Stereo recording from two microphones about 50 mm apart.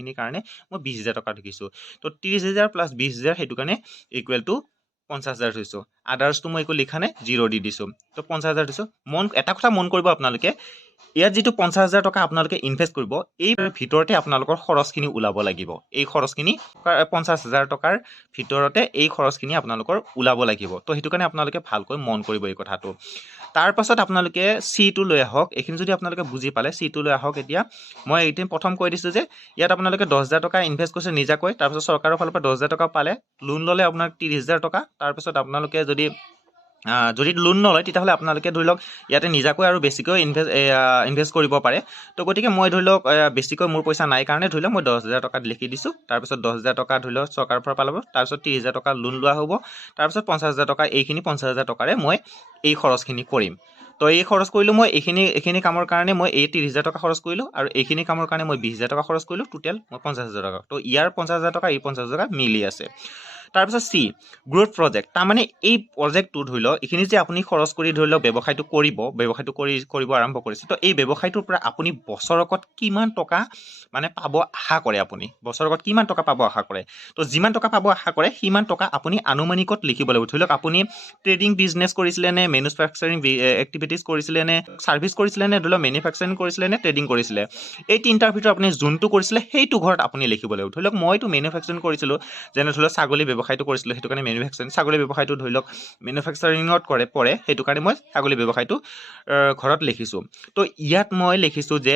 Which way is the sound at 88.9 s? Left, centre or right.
Centre.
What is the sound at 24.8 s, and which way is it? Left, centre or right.
Speech, left.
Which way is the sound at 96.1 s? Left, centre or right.
Left.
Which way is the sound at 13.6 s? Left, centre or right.
Left.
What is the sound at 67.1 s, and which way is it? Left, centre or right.
Speech, centre.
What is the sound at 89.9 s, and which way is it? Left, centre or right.
Speech, left.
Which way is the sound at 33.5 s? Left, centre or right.
Centre.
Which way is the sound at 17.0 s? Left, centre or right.
Left.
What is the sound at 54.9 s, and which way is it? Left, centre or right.
Speech, left.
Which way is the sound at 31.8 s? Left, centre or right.
Left.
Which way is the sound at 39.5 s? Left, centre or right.
Left.